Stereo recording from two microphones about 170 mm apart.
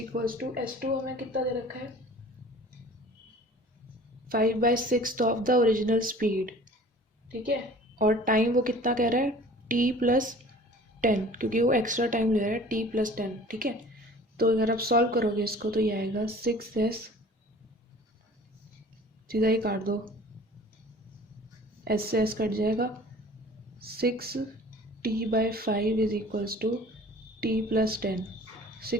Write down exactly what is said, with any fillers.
Equals to S to हमें कितना दे रखा है five by six of the original speed, ठीक है, और टाइम वो कितना कह रहा है टी प्लस टेन, क्योंकि वो एक्स्ट्रा टाइम ले रहा है टी प्लस टेन, ठीक है। तो अगर आप सॉल्व करोगे इसको तो ये आएगा सिक्स एस, सीधा ही काट दो, एस से एस कट जाएगा, six T by five is equals to T plus ten.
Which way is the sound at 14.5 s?
65° right (ahead or behind).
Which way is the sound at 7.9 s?
55° right (ahead or behind).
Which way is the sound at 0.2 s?
60° right (ahead or behind).